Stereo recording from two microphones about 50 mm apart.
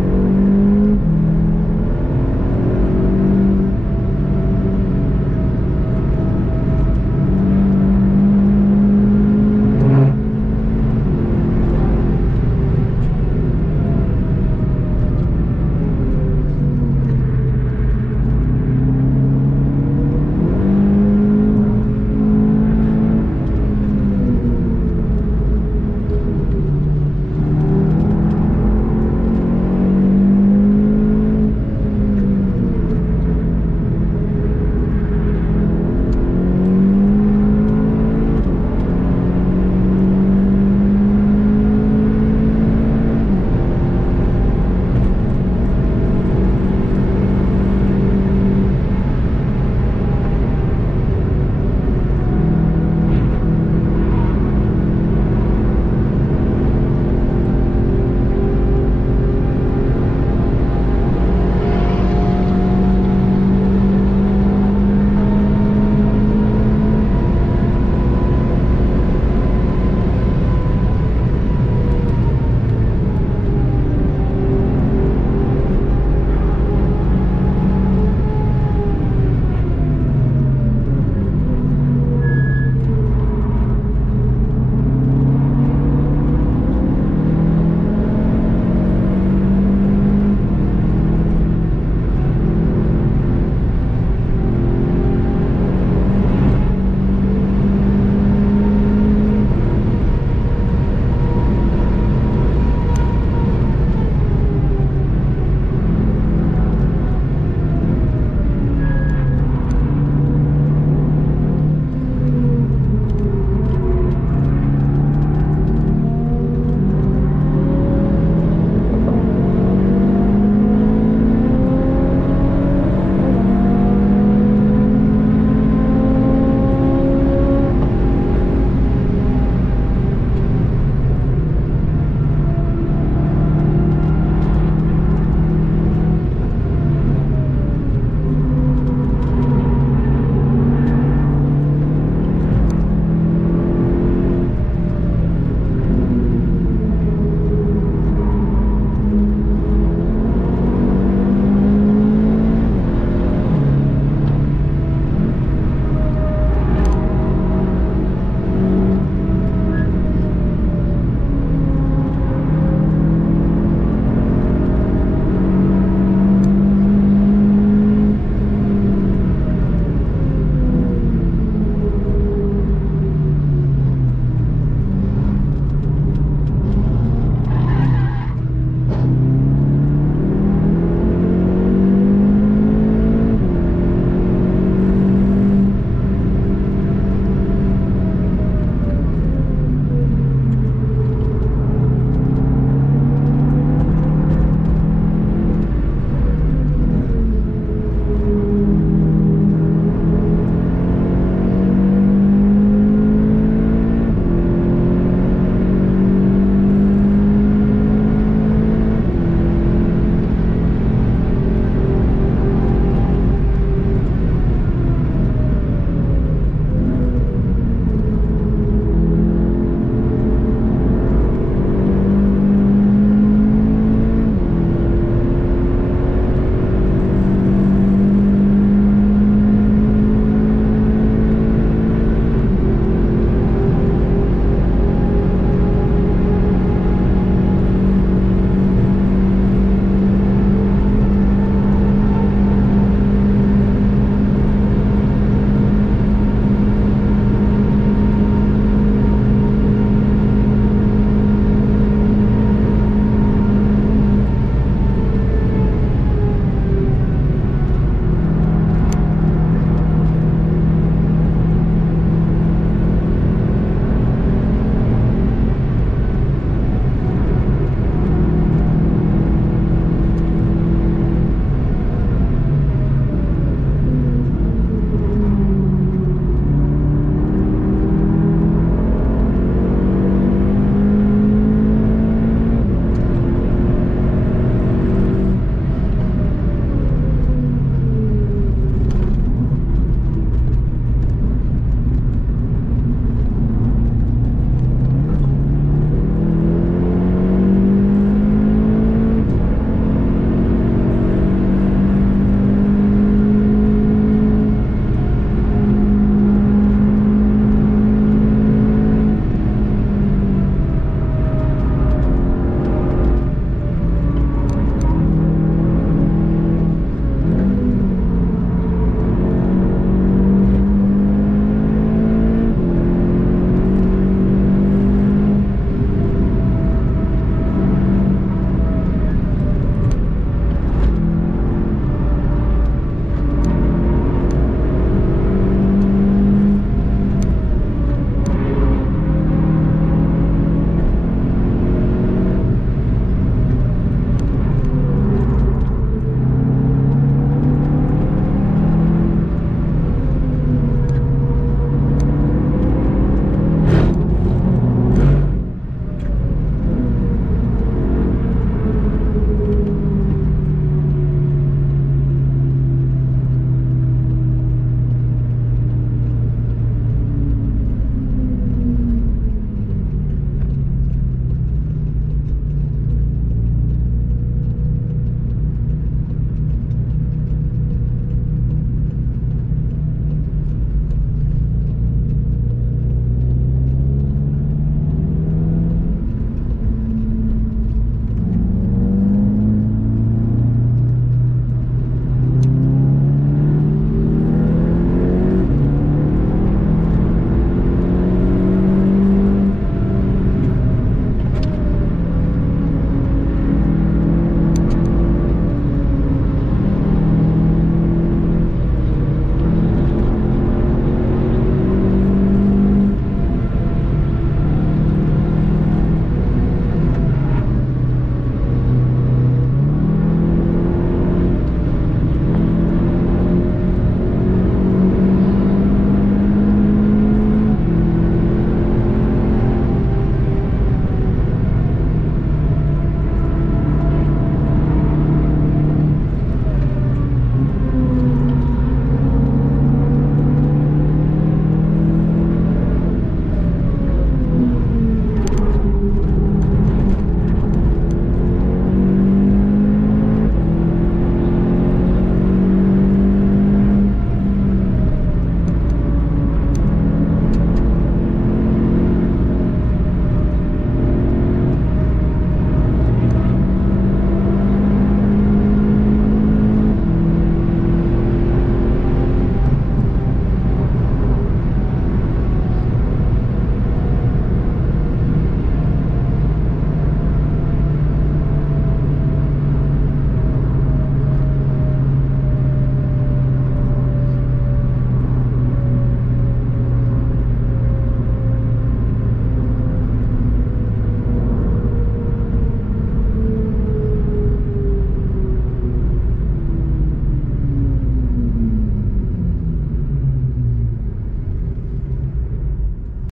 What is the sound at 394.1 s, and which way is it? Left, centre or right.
Vehicle, centre.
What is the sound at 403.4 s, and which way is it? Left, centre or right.
Vehicle, centre.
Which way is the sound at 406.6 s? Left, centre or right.
Centre.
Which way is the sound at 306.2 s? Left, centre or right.
Centre.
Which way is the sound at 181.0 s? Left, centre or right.
Centre.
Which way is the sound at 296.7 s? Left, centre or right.
Centre.